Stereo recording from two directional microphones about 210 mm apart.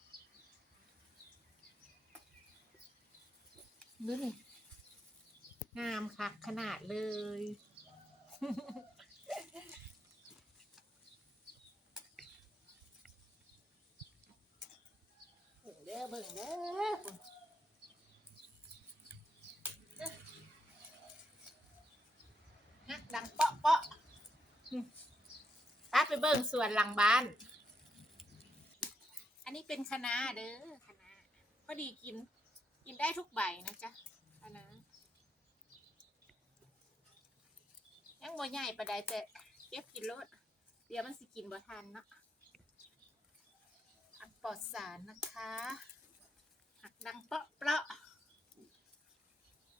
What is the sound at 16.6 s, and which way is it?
Bird, 5° right (ahead or behind).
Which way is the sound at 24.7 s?
50° left (ahead or behind).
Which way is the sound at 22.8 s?
Centre (ahead or behind).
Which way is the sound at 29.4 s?
5° left (ahead or behind).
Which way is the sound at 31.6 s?
5° left (ahead or behind).